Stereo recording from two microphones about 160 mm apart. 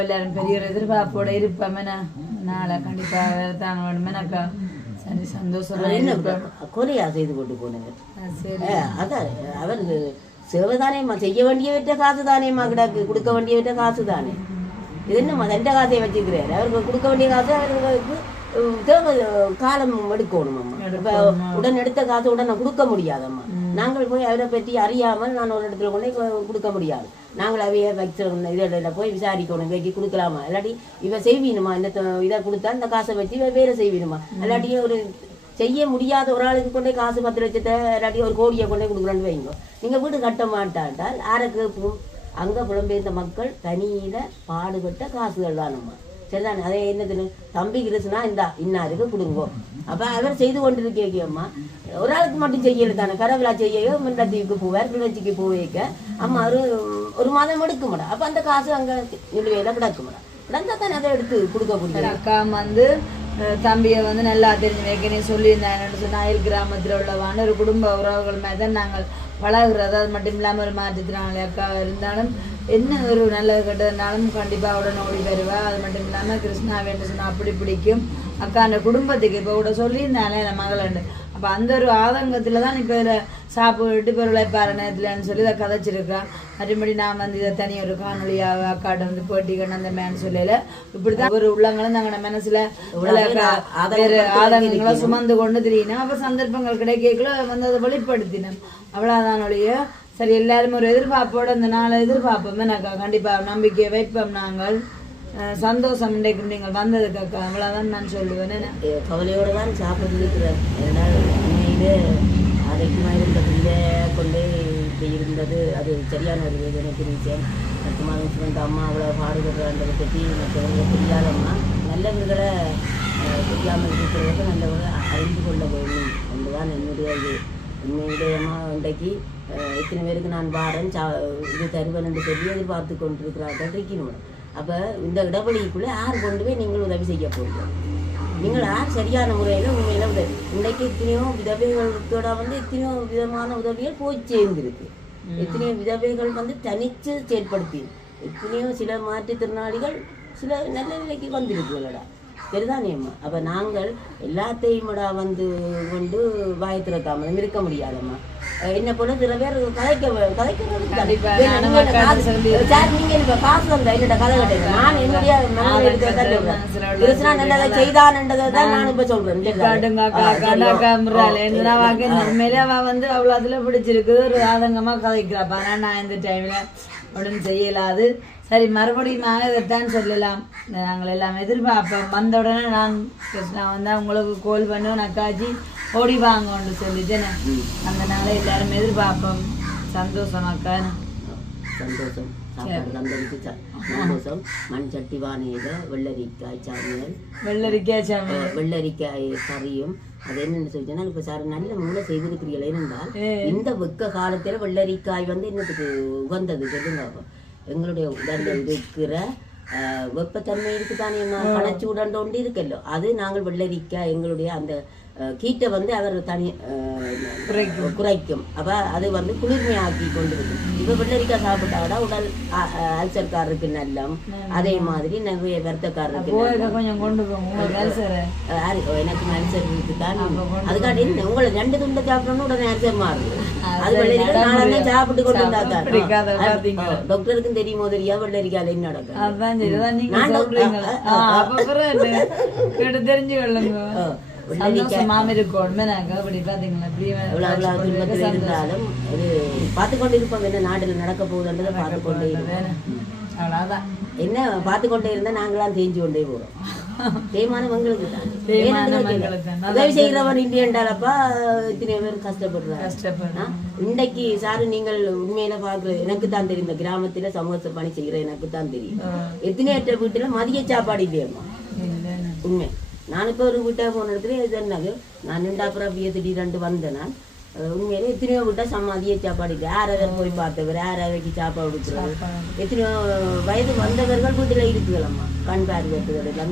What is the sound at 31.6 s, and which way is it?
A woman's voice, 5° left (ahead or behind).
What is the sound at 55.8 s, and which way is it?
A woman's voice, 5° left (ahead or behind).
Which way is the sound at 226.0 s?
10° left (ahead or behind).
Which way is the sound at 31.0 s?
5° right (ahead or behind).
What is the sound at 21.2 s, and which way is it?
A woman's voice, centre (ahead or behind).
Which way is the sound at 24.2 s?
5° left (ahead or behind).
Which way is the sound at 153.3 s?
Centre (ahead or behind).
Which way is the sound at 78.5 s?
15° left (ahead or behind).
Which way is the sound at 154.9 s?
Centre (ahead or behind).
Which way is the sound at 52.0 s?
Centre (ahead or behind).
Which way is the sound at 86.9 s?
15° left (ahead or behind).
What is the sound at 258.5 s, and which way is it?
A woman's voice, 15° left (ahead or behind).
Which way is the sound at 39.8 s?
5° left (ahead or behind).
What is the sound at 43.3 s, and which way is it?
A woman's voice, 10° left (ahead or behind).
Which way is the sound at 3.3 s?
15° left (ahead or behind).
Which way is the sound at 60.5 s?
Centre (ahead or behind).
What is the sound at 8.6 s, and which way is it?
A woman's voice, centre (ahead or behind).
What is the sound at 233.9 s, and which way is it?
Speech, 10° left (ahead or behind).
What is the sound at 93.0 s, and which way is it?
A woman's voice, 15° left (ahead or behind).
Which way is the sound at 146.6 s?
Centre (ahead or behind).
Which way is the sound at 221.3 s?
Centre (ahead or behind).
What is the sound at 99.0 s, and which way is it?
A man's voice, 15° left (ahead or behind).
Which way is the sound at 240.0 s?
5° left (ahead or behind).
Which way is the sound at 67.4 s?
15° left (ahead or behind).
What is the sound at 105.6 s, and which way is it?
A man's voice, 15° left (ahead or behind).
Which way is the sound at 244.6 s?
15° left (ahead or behind).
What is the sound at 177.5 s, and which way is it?
A woman's voice, 15° left (ahead or behind).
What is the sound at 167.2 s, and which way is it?
A woman's voice, 5° left (ahead or behind).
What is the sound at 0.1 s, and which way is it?
A man's voice, 10° left (ahead or behind).